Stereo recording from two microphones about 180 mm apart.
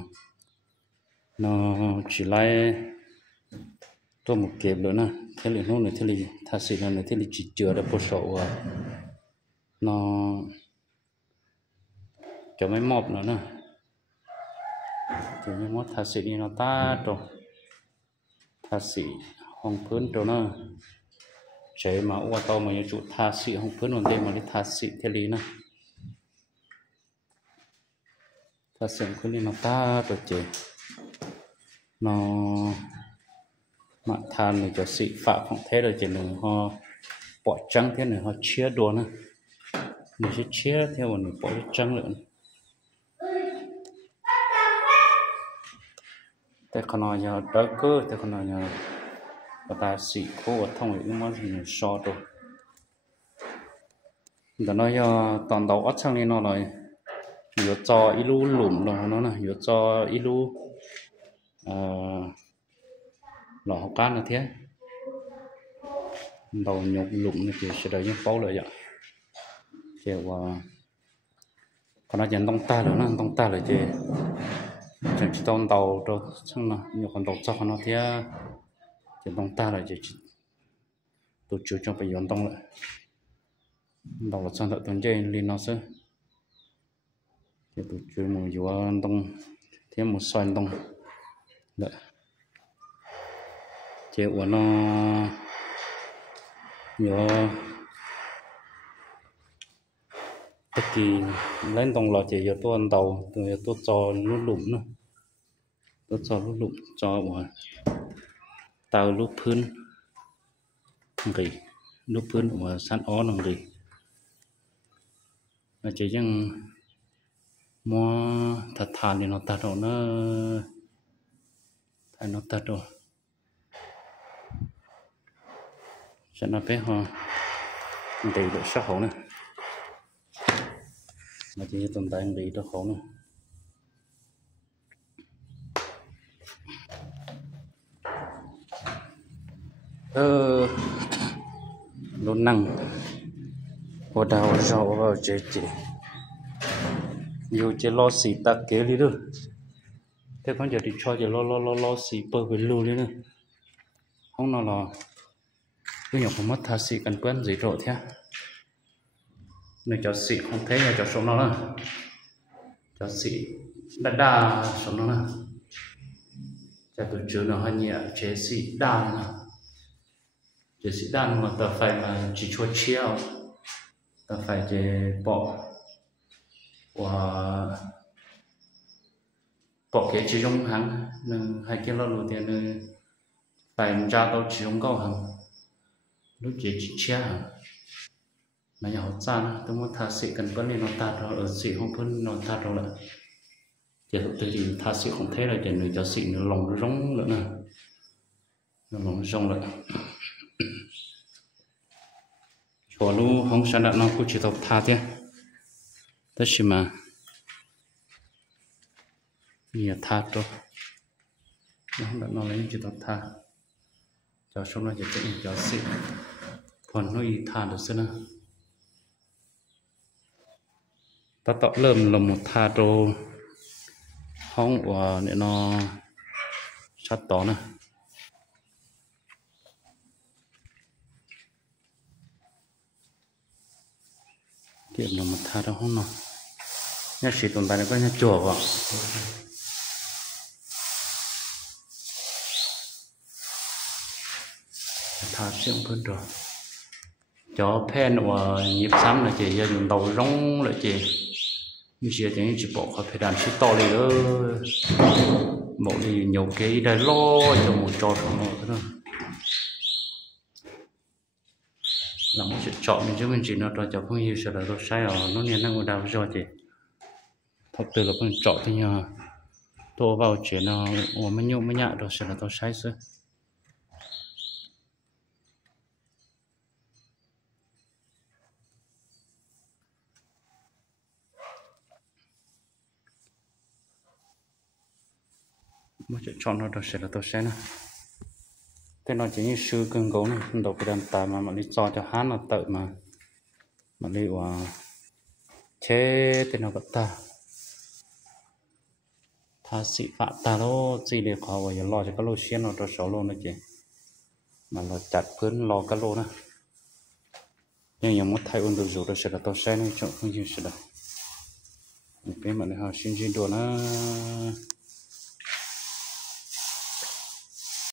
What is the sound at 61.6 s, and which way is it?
Mantra, 30° left (ahead or behind).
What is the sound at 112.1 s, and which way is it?
Speech, 35° left (ahead or behind).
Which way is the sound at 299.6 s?
30° left (ahead or behind).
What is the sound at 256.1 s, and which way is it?
Speech, 5° right (ahead or behind).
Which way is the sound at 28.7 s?
20° left (ahead or behind).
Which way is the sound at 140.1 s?
20° right (ahead or behind).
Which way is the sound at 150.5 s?
5° left (ahead or behind).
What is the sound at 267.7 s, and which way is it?
Speech, 30° left (ahead or behind).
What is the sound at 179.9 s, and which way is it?
Speech, 20° left (ahead or behind).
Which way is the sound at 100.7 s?
25° left (ahead or behind).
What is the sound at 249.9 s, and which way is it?
Speech, centre (ahead or behind).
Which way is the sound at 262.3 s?
Centre (ahead or behind).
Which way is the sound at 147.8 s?
25° right (ahead or behind).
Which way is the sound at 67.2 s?
30° left (ahead or behind).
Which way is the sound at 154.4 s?
15° left (ahead or behind).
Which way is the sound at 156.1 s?
15° left (ahead or behind).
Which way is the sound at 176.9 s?
15° left (ahead or behind).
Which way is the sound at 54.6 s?
25° left (ahead or behind).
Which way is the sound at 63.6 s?
30° left (ahead or behind).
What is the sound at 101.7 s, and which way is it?
A man's voice, 30° left (ahead or behind).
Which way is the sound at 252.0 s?
5° right (ahead or behind).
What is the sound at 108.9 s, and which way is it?
Speech, 35° left (ahead or behind).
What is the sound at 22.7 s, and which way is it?
Speech, 30° left (ahead or behind).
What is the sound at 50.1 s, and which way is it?
Speech, 20° left (ahead or behind).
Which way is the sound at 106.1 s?
35° left (ahead or behind).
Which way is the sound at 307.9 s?
25° left (ahead or behind).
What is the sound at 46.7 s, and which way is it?
Speech, 20° left (ahead or behind).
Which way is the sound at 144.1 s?
15° right (ahead or behind).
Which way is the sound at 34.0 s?
20° left (ahead or behind).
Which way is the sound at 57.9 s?
25° left (ahead or behind).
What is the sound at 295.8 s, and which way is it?
Speech, 15° left (ahead or behind).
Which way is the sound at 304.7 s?
15° left (ahead or behind).